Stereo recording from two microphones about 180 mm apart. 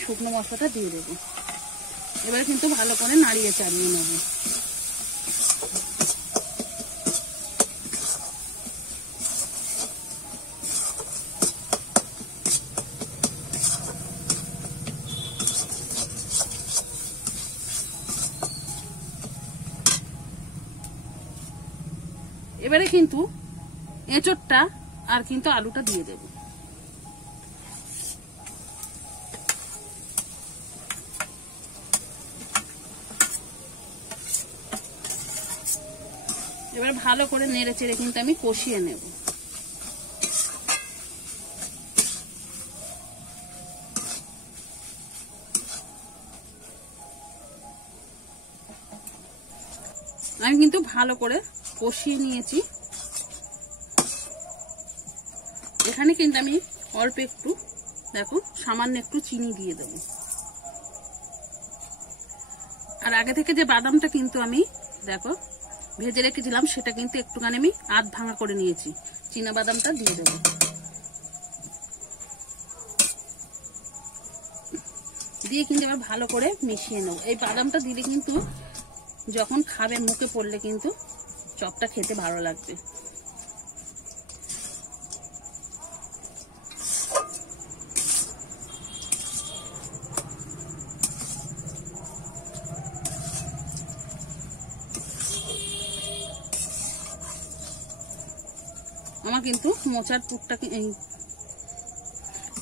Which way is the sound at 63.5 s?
50° right (ahead or behind).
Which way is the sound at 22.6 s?
55° right (ahead or behind).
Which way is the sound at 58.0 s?
50° right (ahead or behind).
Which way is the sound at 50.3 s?
50° right (ahead or behind).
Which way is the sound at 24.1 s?
50° right (ahead or behind).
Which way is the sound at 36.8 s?
55° right (ahead or behind).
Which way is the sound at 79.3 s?
50° right (ahead or behind).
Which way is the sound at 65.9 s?
50° right (ahead or behind).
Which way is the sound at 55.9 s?
60° right (ahead or behind).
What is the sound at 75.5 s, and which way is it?
A woman's voice, 50° right (ahead or behind).